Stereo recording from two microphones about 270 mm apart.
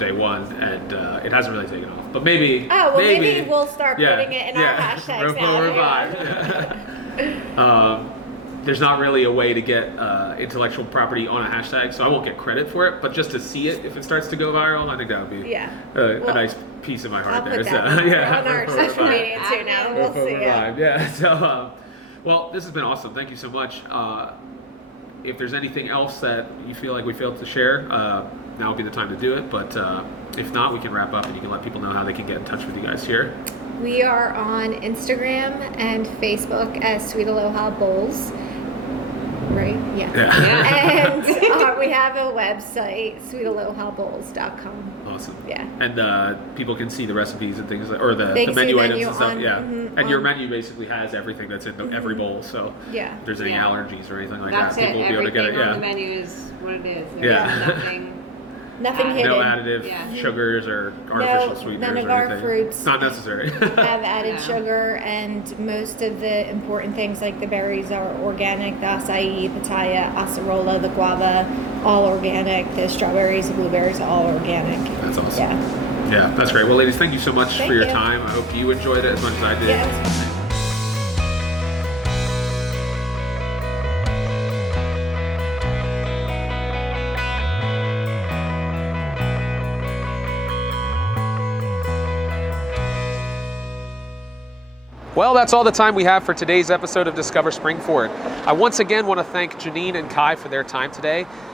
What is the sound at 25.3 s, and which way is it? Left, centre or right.
Speech, left.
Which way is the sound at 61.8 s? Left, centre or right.
Right.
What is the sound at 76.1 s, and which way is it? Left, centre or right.
Speech, left.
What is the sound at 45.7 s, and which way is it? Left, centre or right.
Speech, left.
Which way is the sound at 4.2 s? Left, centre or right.
Right.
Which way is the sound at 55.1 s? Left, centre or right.
Left.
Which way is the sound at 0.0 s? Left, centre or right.
Left.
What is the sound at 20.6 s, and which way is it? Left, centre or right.
Speech, left.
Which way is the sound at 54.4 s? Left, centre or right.
Right.